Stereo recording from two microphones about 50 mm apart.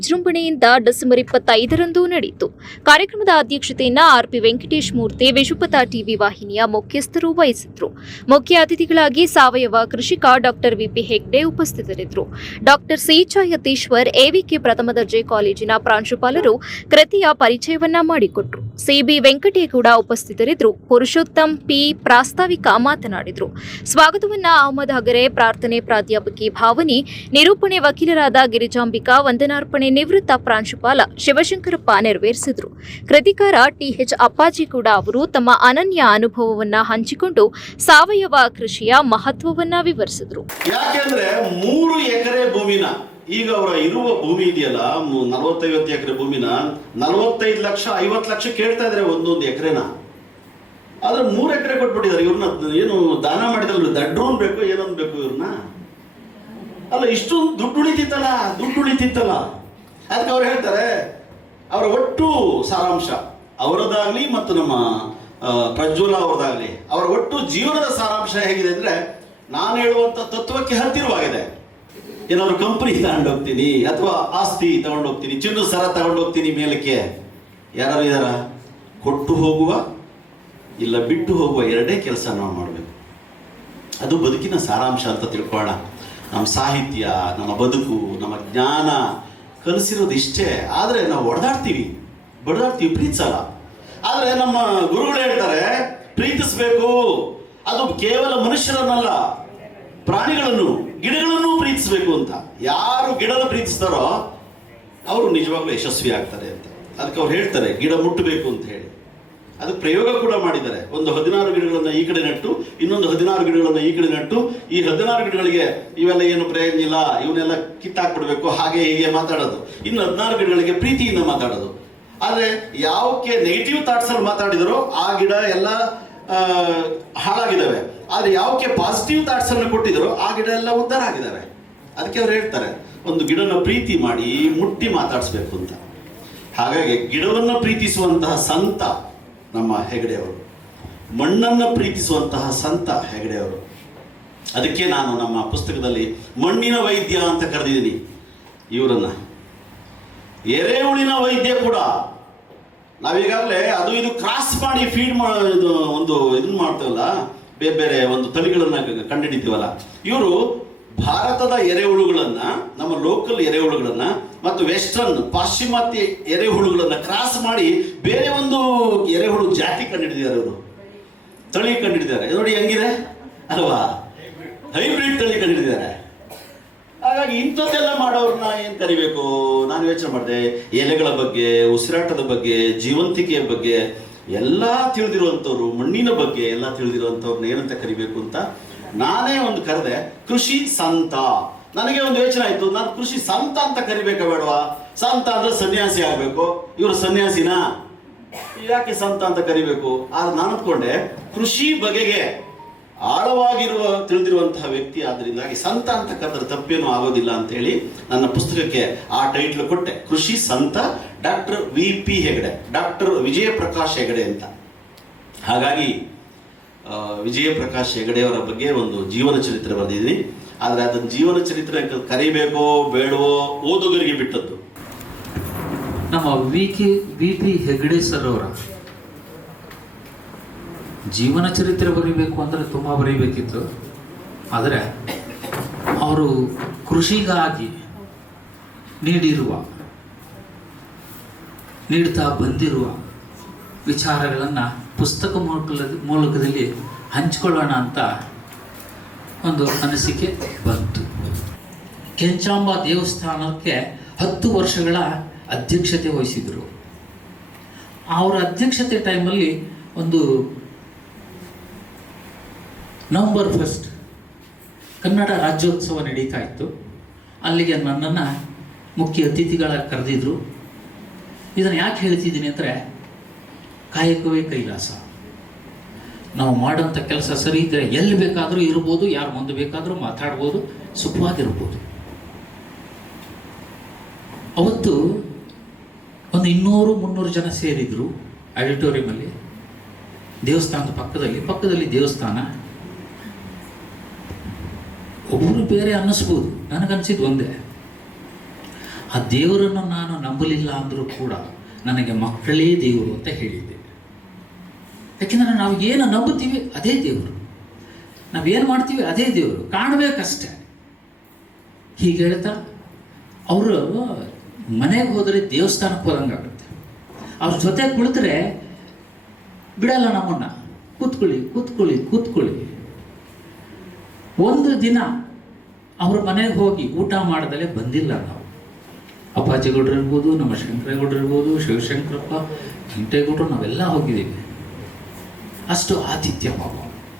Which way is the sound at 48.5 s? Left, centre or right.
Left.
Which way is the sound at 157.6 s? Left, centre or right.
Left.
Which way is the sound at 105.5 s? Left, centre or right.
Left.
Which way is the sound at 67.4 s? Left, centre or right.
Left.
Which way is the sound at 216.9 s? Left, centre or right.
Left.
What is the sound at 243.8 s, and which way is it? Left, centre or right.
A man's voice, left.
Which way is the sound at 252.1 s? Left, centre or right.
Left.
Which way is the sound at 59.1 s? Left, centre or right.
Left.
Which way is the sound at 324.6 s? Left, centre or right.
Left.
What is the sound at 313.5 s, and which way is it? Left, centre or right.
A man's voice, left.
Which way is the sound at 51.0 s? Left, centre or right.
Left.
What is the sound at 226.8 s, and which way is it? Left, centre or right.
Speech, right.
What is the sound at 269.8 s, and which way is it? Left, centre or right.
A man's voice, left.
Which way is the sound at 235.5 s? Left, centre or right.
Left.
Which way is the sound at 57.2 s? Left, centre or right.
Right.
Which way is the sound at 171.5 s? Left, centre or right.
Left.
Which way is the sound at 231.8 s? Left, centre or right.
Right.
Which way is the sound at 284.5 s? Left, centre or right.
Left.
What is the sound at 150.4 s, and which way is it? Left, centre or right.
A man's voice, left.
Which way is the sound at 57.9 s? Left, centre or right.
Left.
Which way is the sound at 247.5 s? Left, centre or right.
Centre.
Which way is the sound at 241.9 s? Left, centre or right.
Left.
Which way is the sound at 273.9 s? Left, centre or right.
Left.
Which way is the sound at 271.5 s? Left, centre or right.
Left.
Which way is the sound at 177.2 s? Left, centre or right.
Left.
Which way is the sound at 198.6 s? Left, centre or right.
Left.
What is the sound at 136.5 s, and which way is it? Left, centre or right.
A man's voice, left.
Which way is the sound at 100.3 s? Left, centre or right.
Left.